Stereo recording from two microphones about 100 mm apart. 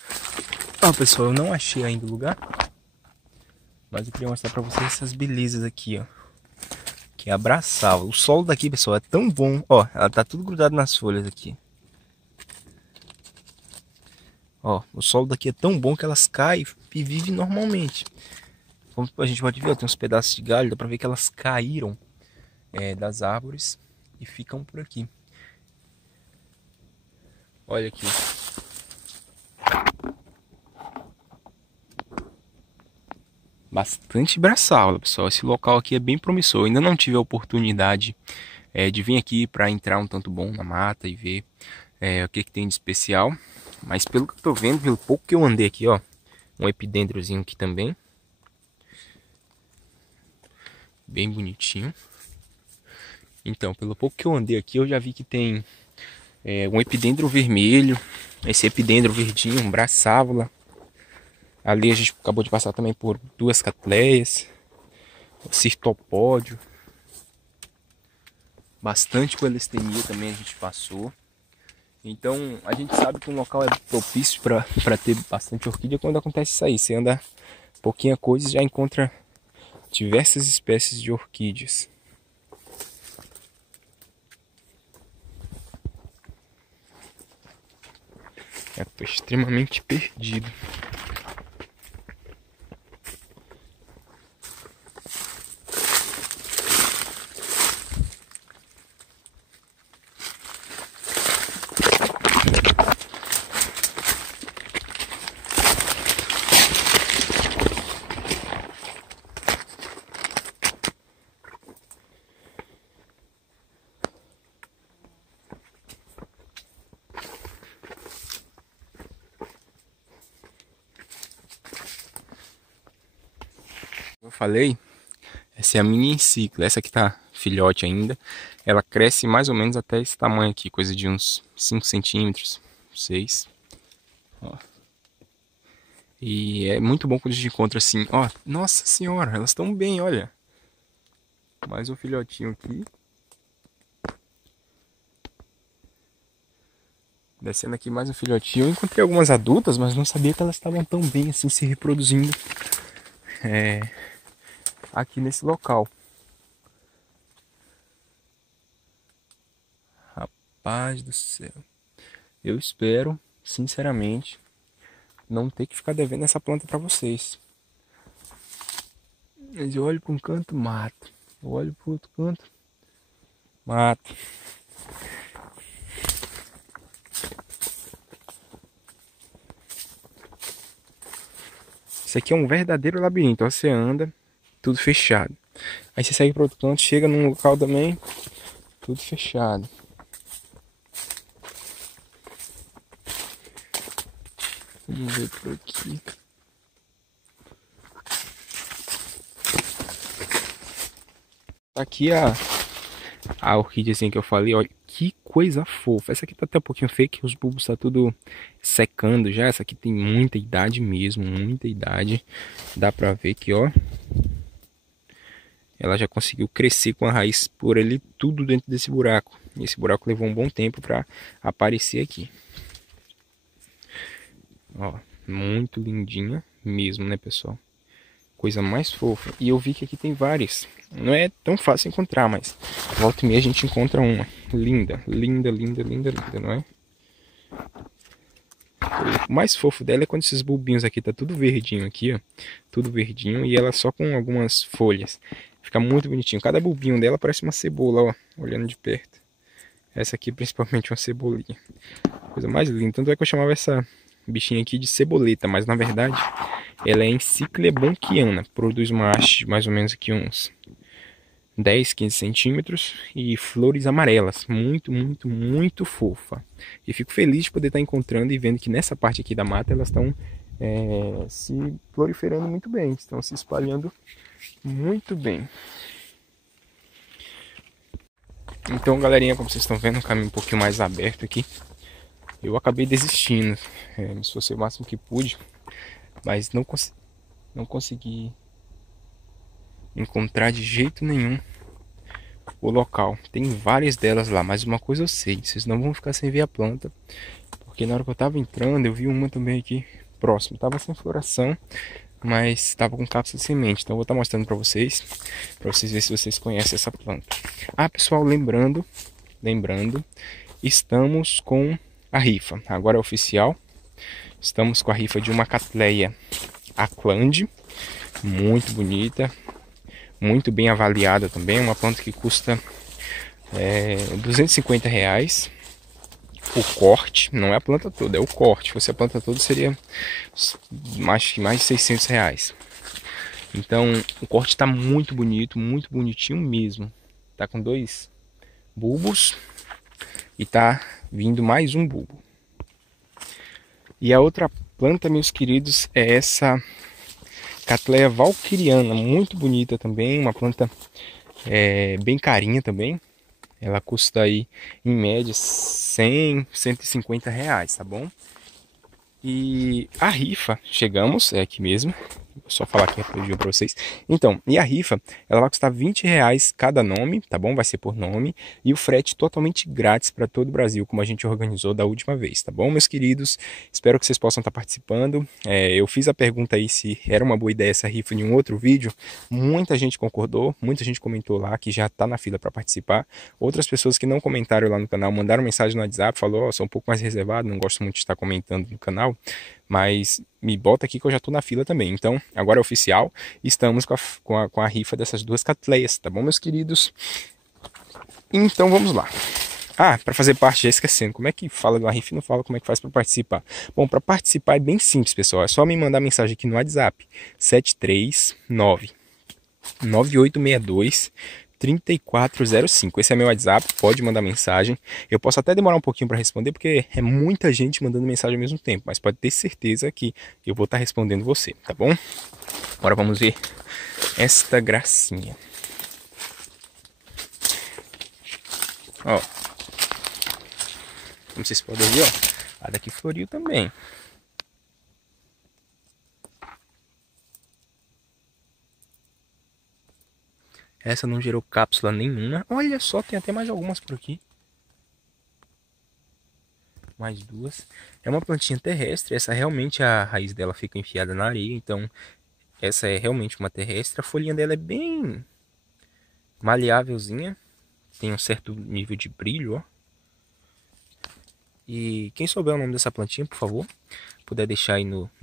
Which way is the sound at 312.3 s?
45° left (ahead or behind).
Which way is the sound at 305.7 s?
35° left (ahead or behind).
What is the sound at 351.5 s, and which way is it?
Speech, 25° left (ahead or behind).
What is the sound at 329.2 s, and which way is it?
Speech, 15° right (ahead or behind).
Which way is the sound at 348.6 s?
55° left (ahead or behind).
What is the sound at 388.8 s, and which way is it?
Speech, 15° left (ahead or behind).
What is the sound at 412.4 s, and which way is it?
Speech, 20° left (ahead or behind).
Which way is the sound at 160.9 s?
10° left (ahead or behind).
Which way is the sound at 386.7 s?
15° left (ahead or behind).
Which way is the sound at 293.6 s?
35° left (ahead or behind).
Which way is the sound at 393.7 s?
35° left (ahead or behind).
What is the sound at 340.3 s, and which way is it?
Speech, 20° left (ahead or behind).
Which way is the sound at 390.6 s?
40° left (ahead or behind).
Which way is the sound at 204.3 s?
25° right (ahead or behind).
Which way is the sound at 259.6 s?
20° left (ahead or behind).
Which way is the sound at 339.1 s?
35° left (ahead or behind).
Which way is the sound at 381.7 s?
25° left (ahead or behind).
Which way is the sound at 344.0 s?
30° left (ahead or behind).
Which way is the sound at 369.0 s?
50° left (ahead or behind).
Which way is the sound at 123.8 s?
Centre (ahead or behind).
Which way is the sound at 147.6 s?
30° left (ahead or behind).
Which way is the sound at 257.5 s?
5° left (ahead or behind).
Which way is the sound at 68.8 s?
45° left (ahead or behind).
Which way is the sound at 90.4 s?
10° right (ahead or behind).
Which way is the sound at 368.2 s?
35° left (ahead or behind).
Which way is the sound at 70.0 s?
20° right (ahead or behind).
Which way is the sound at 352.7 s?
40° left (ahead or behind).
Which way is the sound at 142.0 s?
20° right (ahead or behind).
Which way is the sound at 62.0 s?
90° left.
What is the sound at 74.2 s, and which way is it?
Speech, 55° left (ahead or behind).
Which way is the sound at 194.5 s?
10° left (ahead or behind).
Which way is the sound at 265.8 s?
40° right (ahead or behind).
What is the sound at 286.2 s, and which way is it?
Speech, 20° left (ahead or behind).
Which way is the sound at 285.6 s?
10° left (ahead or behind).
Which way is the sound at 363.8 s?
35° left (ahead or behind).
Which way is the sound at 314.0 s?
45° left (ahead or behind).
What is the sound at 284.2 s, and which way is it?
Speech, 65° left (ahead or behind).